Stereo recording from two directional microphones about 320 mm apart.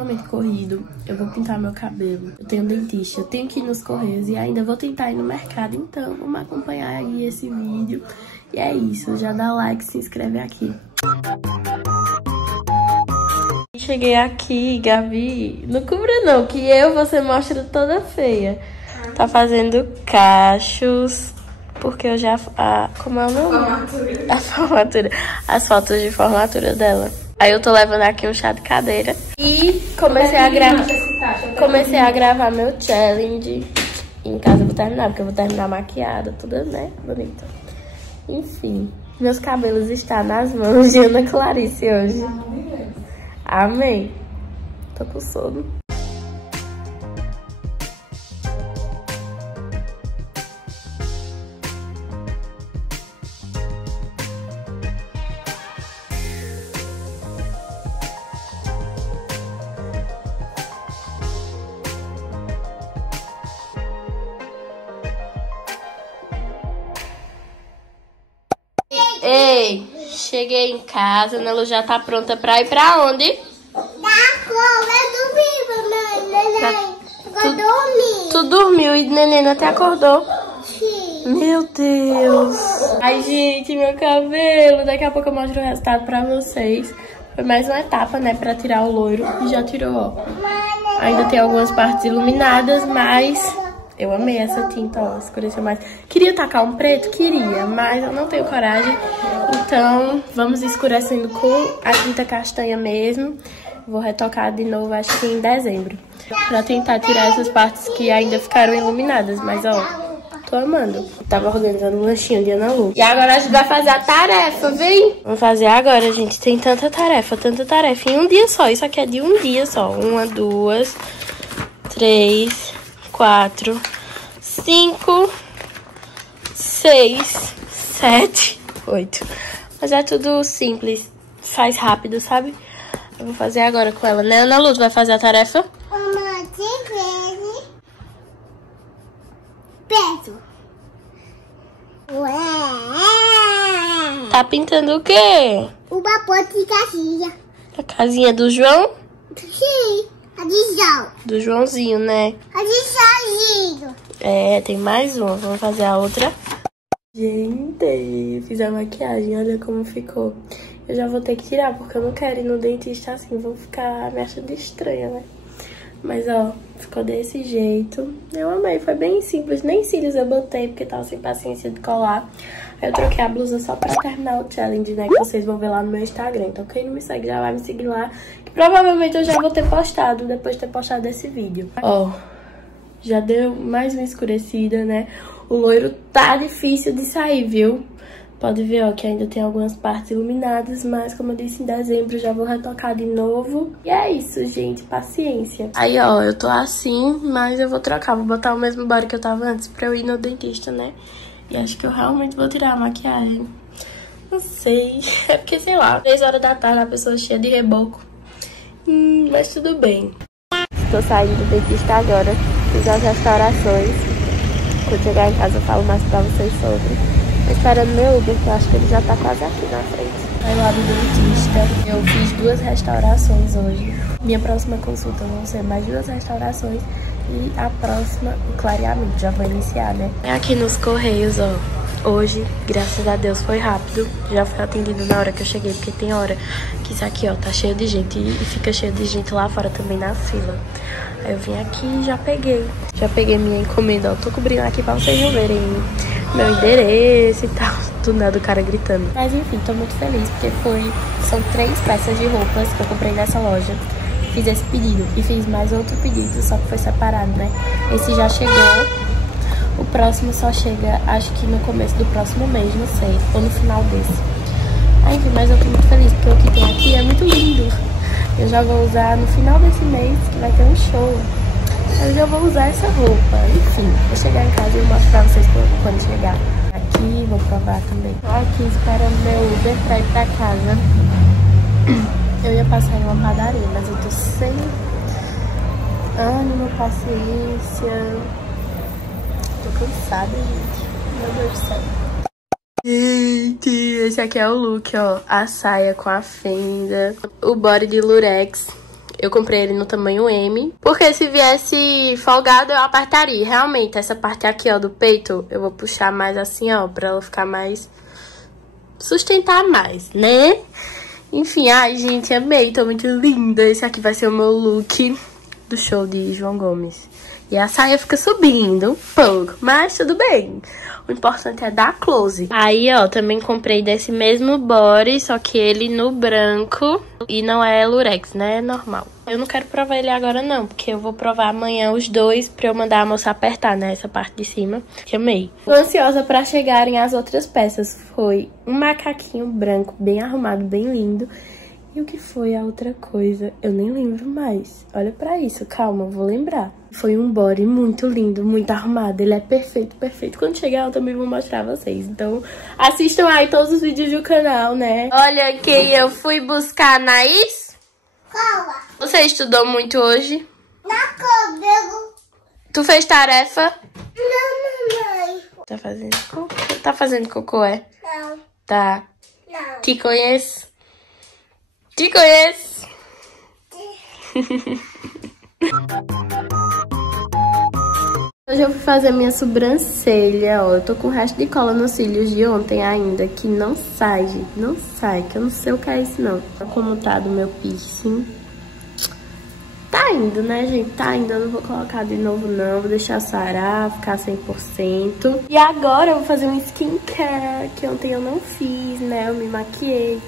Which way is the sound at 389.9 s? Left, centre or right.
Centre.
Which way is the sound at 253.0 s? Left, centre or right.
Centre.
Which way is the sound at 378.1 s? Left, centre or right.
Centre.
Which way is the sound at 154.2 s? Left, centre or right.
Centre.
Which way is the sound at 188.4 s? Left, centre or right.
Centre.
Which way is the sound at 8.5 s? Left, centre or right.
Centre.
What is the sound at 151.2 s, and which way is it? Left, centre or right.
A child's voice, centre.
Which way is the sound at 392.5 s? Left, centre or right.
Centre.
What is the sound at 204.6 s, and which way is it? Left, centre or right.
A woman's voice, centre.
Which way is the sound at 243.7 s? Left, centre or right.
Centre.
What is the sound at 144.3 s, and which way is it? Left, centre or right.
A child's voice, centre.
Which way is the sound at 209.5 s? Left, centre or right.
Left.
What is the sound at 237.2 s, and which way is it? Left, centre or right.
A woman's voice, centre.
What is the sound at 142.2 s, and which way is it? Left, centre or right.
Babbling, centre.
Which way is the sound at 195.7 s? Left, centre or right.
Centre.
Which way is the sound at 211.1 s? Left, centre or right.
Centre.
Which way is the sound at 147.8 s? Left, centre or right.
Centre.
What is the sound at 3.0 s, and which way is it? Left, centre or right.
Speech, centre.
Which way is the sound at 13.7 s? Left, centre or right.
Centre.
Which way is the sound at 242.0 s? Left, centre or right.
Centre.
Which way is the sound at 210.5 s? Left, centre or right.
Centre.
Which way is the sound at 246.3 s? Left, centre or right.
Centre.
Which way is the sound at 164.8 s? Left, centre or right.
Centre.